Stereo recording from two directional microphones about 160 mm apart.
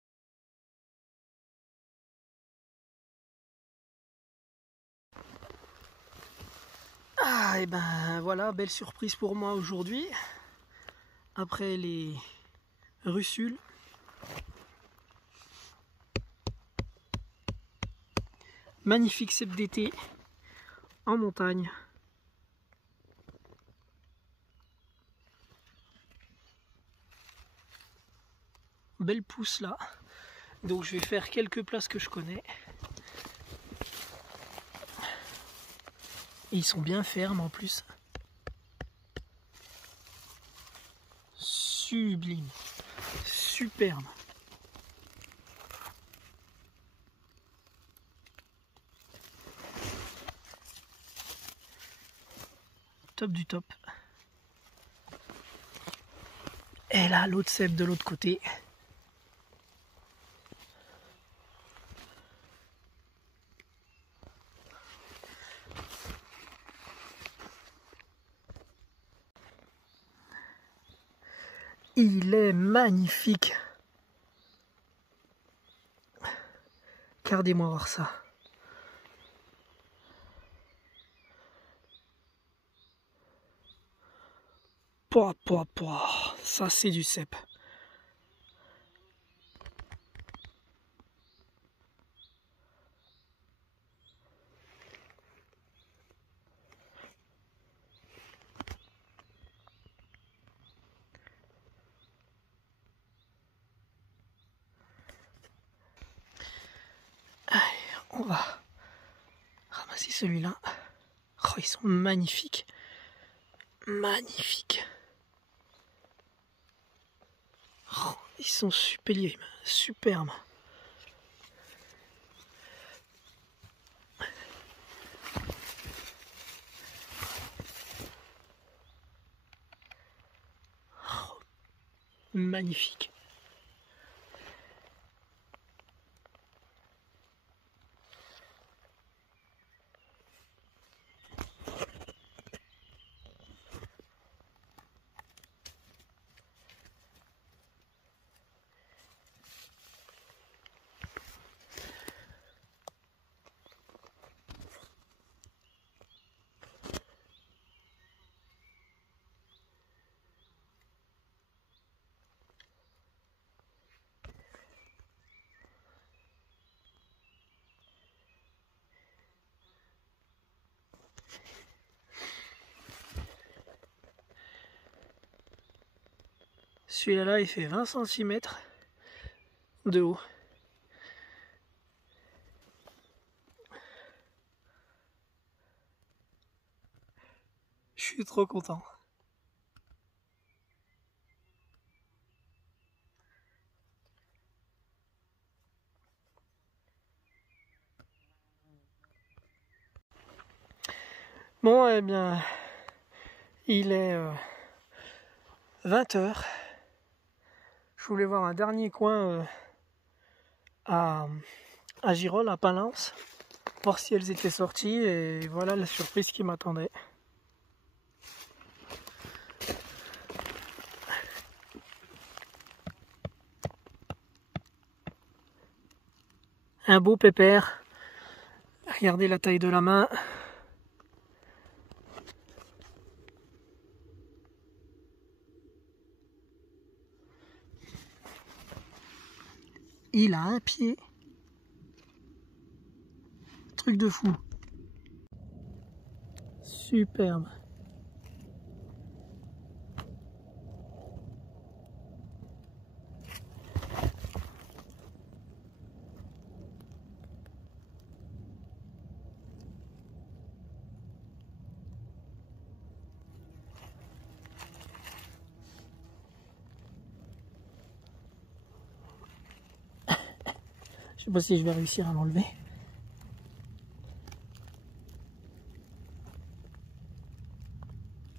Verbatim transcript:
Ah, et ben voilà, belle surprise pour moi aujourd'hui. Après les russules, magnifique cèpe d'été en montagne. Belle pousse là. Donc je vais faire quelques places que je connais. Et ils sont bien fermes en plus. Sublime. Superbe. Top du top. Et là, l'autre cèpe de l'autre côté. Il est magnifique. Regardez-moi voir ça. Pouah, pouah, pouah. Ça c'est du cèpe. On va ramasser celui-là. Oh, ils sont magnifiques. Magnifiques. Oh, ils sont sublimes. Superbes. Oh, magnifique. Celui-là, là, il fait vingt centimètres de haut. Je suis trop content. Bon, eh bien, il est euh, vingt heures. Je voulais voir un dernier coin euh, à, à Girolles, à Palens, voir si elles étaient sorties, et voilà la surprise qui m'attendait. Un beau pépère. Regardez la taille de la main. Il a un pied. Truc de fou. Superbe. Je sais pas si je vais réussir à l'enlever.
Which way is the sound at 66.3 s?
10° left (ahead or behind).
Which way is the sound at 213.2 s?
90° left.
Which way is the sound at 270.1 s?
30° left (ahead or behind).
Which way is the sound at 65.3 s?
15° left (ahead or behind).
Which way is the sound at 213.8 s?
Centre (ahead or behind).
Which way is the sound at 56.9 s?
15° left (ahead or behind).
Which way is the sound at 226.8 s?
10° left (ahead or behind).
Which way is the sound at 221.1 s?
15° left (ahead or behind).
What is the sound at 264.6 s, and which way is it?
Horse, 60° left (ahead or behind).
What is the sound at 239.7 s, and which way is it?
Speech, 15° left (ahead or behind).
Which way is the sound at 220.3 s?
35° left (ahead or behind).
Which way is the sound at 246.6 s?
10° left (ahead or behind).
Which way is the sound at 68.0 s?
10° left (ahead or behind).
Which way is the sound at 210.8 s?
10° left (ahead or behind).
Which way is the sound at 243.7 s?
20° left (ahead or behind).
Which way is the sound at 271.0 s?
30° left (ahead or behind).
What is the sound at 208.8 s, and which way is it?
Speech, 15° left (ahead or behind).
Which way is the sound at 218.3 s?
65° left (ahead or behind).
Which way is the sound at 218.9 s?
25° left (ahead or behind).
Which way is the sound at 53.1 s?
5° right (ahead or behind).